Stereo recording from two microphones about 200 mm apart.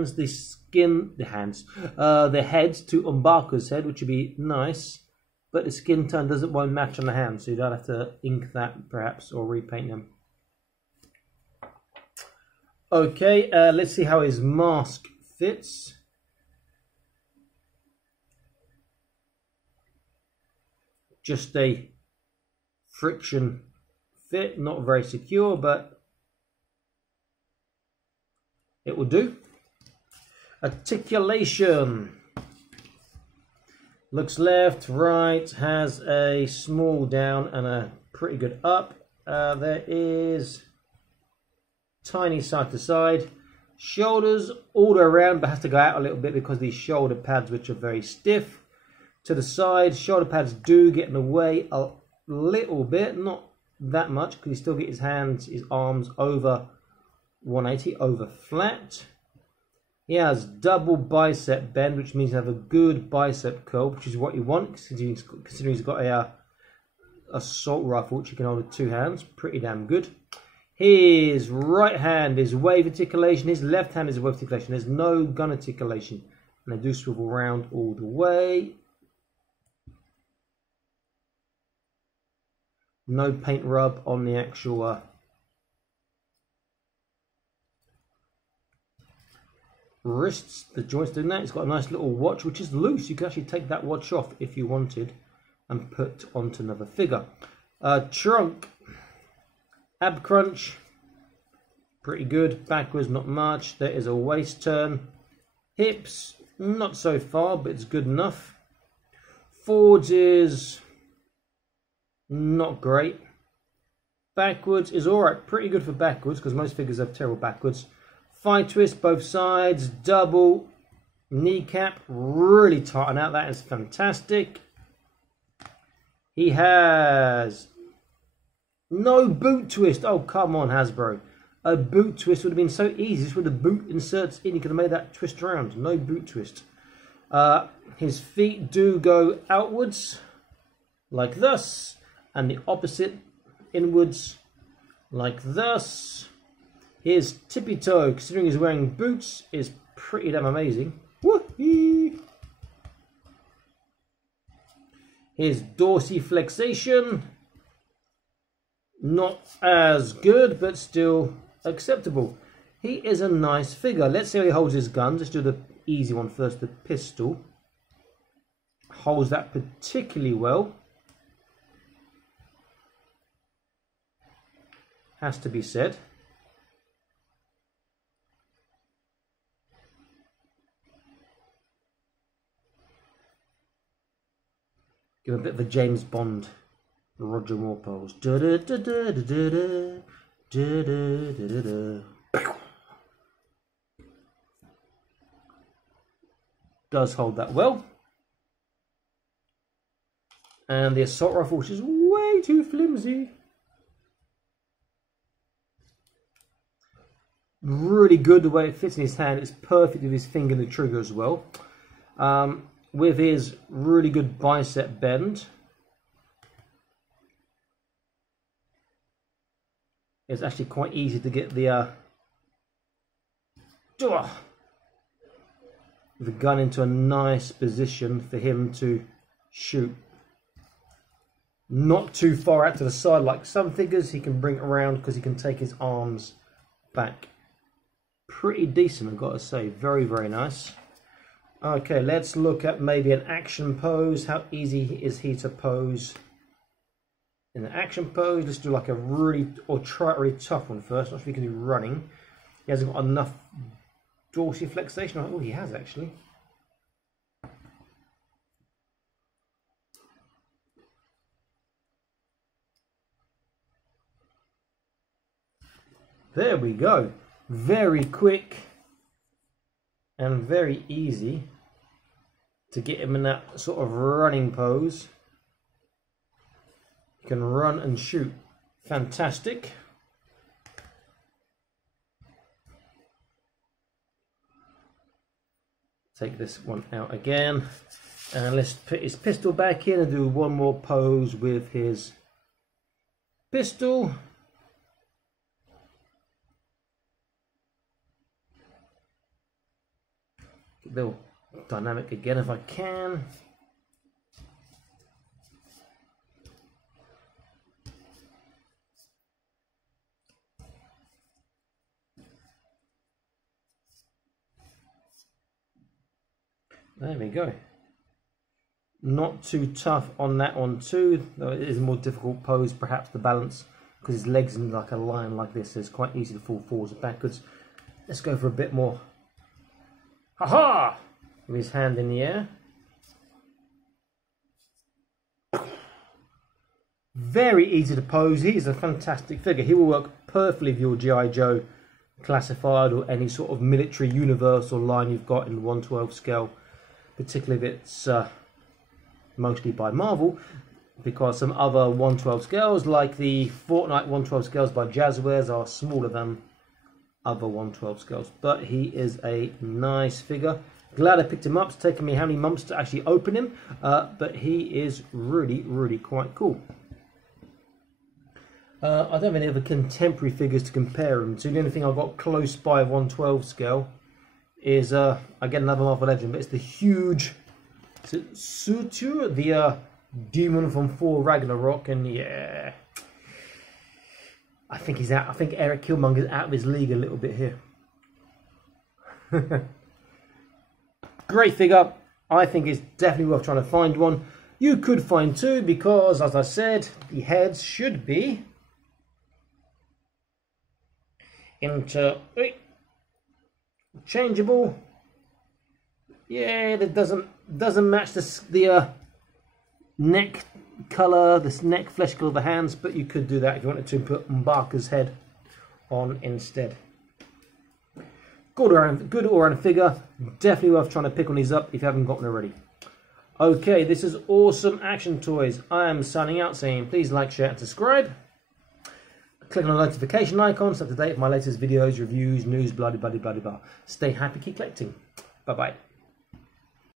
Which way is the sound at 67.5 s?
15° right (ahead or behind).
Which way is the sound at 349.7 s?
10° right (ahead or behind).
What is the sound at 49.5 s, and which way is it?
Speech, 15° right (ahead or behind).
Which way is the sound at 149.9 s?
15° right (ahead or behind).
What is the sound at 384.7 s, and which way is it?
Speech, 15° right (ahead or behind).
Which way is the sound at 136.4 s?
Centre (ahead or behind).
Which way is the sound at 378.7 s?
15° right (ahead or behind).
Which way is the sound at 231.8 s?
15° right (ahead or behind).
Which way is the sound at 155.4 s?
20° right (ahead or behind).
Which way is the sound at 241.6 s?
10° right (ahead or behind).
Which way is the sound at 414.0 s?
10° right (ahead or behind).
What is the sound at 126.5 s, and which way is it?
Speech, 10° right (ahead or behind).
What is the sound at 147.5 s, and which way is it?
Speech, 15° right (ahead or behind).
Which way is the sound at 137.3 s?
20° right (ahead or behind).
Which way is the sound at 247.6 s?
15° right (ahead or behind).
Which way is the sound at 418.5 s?
15° right (ahead or behind).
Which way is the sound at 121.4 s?
20° right (ahead or behind).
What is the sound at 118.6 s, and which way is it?
Speech, 20° right (ahead or behind).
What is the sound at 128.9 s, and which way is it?
Speech, 15° right (ahead or behind).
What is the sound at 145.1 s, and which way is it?
Speech, 20° right (ahead or behind).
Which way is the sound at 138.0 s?
20° right (ahead or behind).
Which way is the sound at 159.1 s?
20° right (ahead or behind).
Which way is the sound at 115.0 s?
20° right (ahead or behind).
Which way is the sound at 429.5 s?
15° right (ahead or behind).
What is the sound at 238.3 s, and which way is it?
Speech, 15° right (ahead or behind).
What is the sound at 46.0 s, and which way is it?
Speech, 15° right (ahead or behind).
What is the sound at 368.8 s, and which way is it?
Speech, 25° right (ahead or behind).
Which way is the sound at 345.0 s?
10° right (ahead or behind).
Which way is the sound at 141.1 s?
20° right (ahead or behind).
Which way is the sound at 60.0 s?
20° right (ahead or behind).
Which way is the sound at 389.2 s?
10° right (ahead or behind).